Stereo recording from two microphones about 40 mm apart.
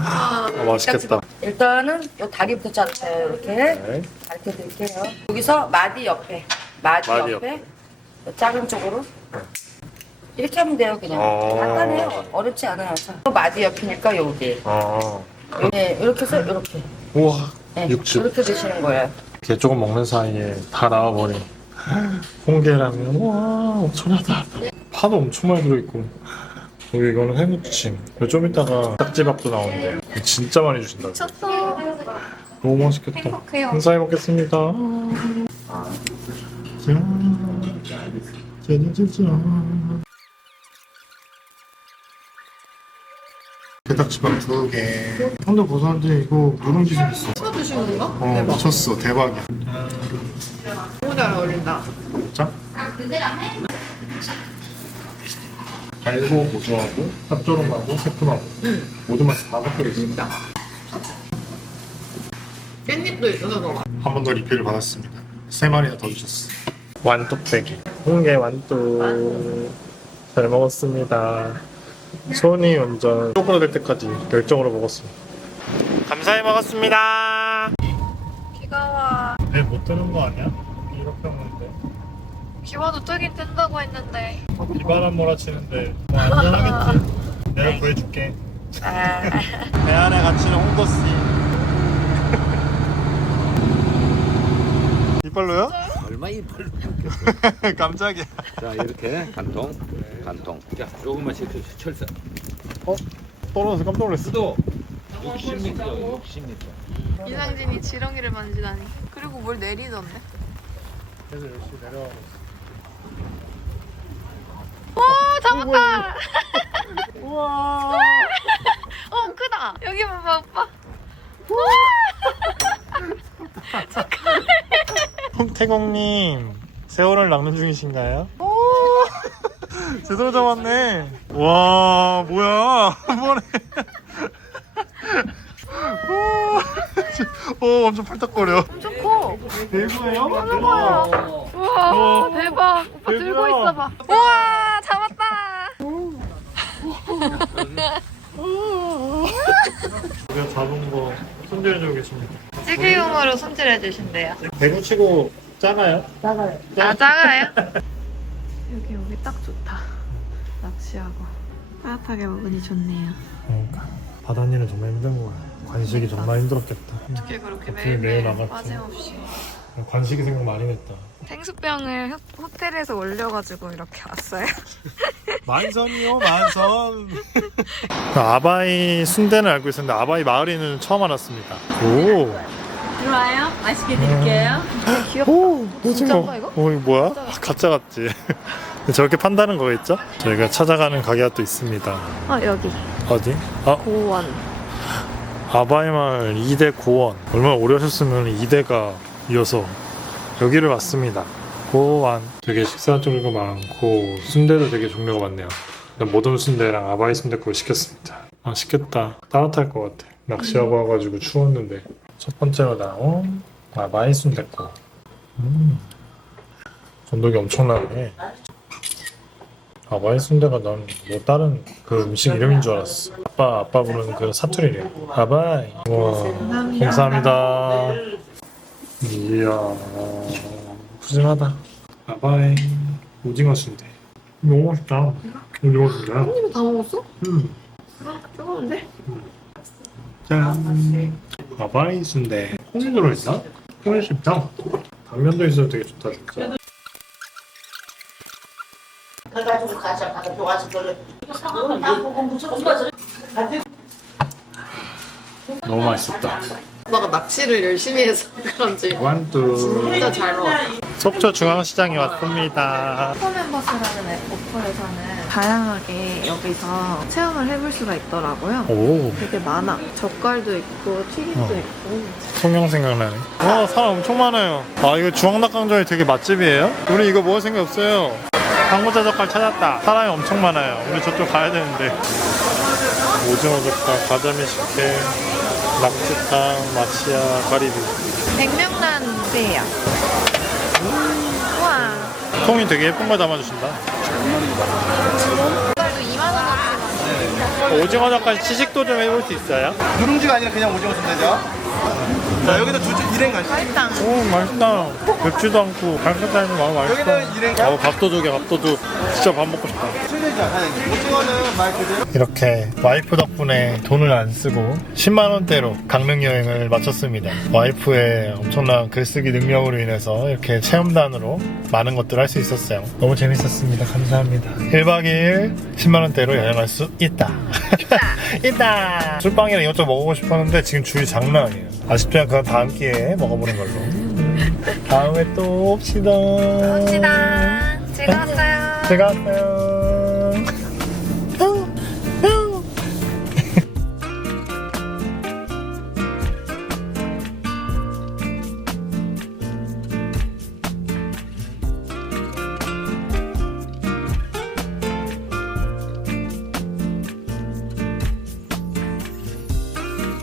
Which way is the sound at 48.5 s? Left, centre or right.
Centre.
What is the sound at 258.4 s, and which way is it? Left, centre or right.
Speech, centre.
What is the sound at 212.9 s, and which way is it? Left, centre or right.
Speech, centre.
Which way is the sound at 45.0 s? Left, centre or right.
Centre.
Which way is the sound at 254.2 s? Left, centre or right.
Centre.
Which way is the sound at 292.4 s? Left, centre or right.
Centre.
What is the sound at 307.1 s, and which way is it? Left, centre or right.
Speech, centre.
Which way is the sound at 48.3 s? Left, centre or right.
Centre.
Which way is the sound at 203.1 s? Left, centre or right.
Centre.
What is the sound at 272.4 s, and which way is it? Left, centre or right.
Speech, centre.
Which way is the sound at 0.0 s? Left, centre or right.
Centre.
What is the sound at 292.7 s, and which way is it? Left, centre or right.
Speech, centre.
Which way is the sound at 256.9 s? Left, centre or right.
Centre.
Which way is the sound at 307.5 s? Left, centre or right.
Centre.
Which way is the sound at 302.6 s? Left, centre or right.
Centre.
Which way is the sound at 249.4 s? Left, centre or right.
Centre.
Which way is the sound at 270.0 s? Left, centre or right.
Centre.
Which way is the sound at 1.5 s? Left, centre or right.
Centre.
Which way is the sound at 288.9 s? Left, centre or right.
Right.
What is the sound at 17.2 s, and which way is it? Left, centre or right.
Speech, left.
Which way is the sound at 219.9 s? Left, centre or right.
Centre.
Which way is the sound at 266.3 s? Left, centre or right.
Centre.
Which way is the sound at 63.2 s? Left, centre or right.
Centre.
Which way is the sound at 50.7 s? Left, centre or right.
Centre.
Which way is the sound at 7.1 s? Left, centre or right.
Centre.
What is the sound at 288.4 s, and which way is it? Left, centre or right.
Speech, right.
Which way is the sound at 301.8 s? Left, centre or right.
Centre.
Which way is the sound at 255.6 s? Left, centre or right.
Centre.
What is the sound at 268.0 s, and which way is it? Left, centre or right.
Speech, centre.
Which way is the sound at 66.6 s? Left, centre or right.
Centre.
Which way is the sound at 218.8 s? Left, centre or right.
Centre.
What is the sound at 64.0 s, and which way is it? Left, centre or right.
Speech, centre.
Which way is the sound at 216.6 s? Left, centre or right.
Centre.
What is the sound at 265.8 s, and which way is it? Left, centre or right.
Speech, left.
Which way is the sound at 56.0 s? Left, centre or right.
Centre.